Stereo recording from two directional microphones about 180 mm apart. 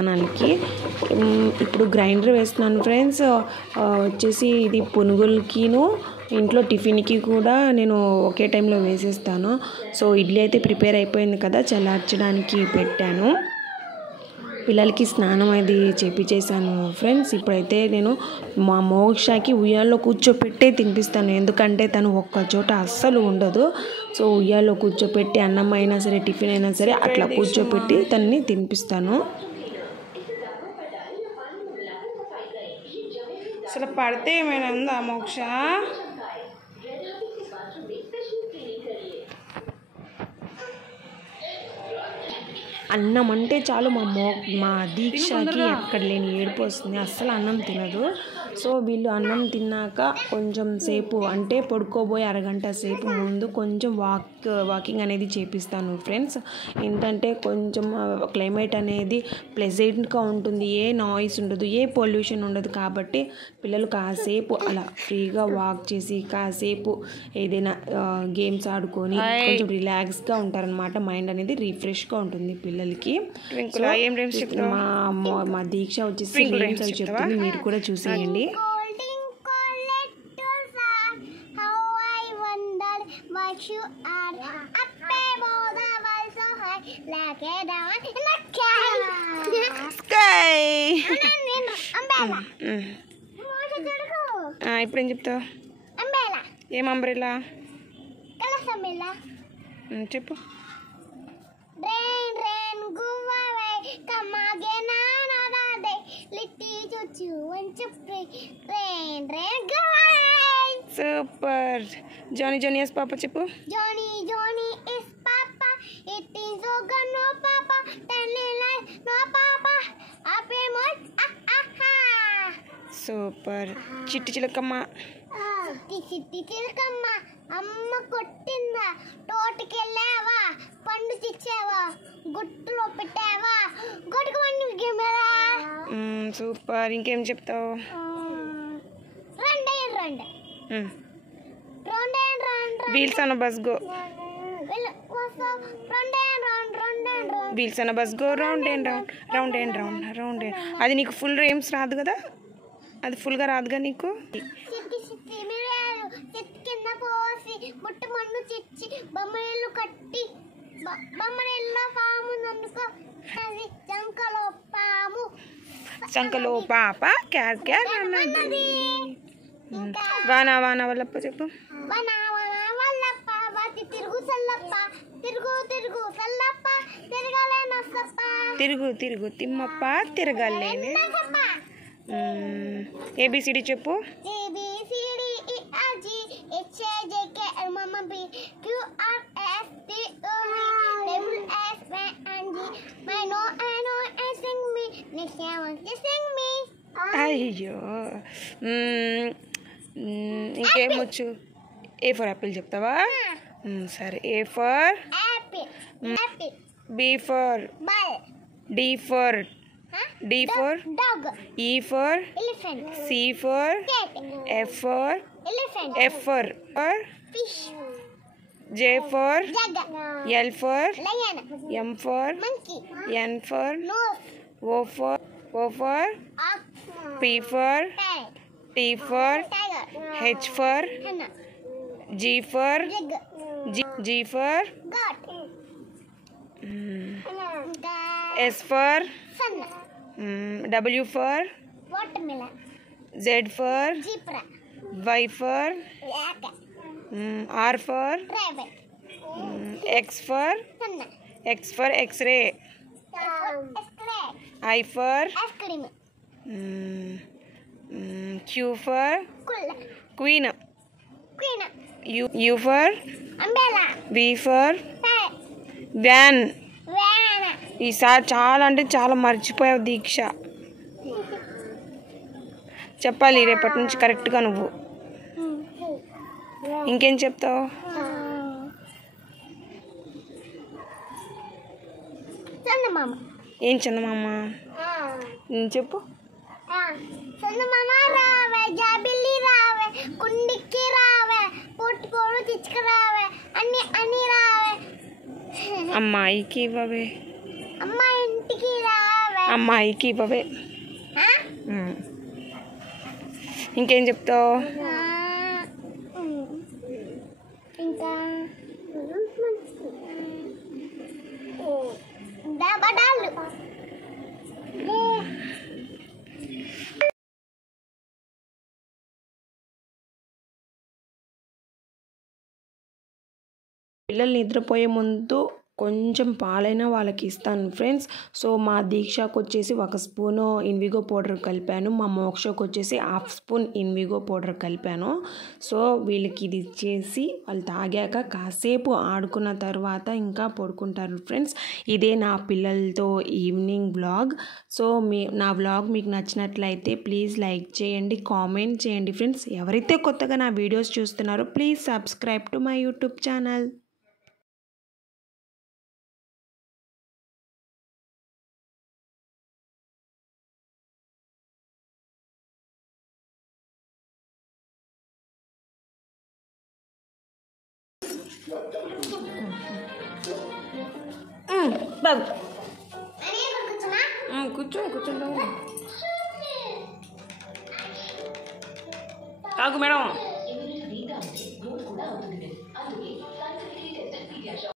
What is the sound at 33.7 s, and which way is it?
A woman's voice, centre (ahead or behind).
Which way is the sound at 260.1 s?
Centre (ahead or behind).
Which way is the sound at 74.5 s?
30° right (ahead or behind).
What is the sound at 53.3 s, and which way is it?
Speech, 30° right (ahead or behind).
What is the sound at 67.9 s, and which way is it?
Speech, 30° right (ahead or behind).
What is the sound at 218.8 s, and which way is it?
Speech, centre (ahead or behind).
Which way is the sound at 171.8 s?
30° left (ahead or behind).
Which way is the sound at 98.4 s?
30° left (ahead or behind).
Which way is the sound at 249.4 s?
5° left (ahead or behind).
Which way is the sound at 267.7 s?
Centre (ahead or behind).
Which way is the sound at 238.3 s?
5° left (ahead or behind).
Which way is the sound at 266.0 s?
Centre (ahead or behind).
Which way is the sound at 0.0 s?
40° right (ahead or behind).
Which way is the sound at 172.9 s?
35° left (ahead or behind).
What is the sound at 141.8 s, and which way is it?
Child singing, 30° left (ahead or behind).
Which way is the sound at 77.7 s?
40° right (ahead or behind).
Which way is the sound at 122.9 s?
Centre (ahead or behind).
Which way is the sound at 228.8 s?
Centre (ahead or behind).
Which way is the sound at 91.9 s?
20° left (ahead or behind).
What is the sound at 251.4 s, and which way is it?
A woman's voice, centre (ahead or behind).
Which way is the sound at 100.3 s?
20° right (ahead or behind).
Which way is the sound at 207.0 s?
Centre (ahead or behind).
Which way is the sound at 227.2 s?
Centre (ahead or behind).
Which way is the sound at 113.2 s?
5° right (ahead or behind).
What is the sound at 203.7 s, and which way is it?
Speech, centre (ahead or behind).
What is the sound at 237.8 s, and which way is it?
Child singing, 30° left (ahead or behind).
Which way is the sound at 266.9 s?
30° left (ahead or behind).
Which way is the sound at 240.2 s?
5° left (ahead or behind).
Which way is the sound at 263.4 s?
30° left (ahead or behind).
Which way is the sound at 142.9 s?
5° left (ahead or behind).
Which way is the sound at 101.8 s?
35° left (ahead or behind).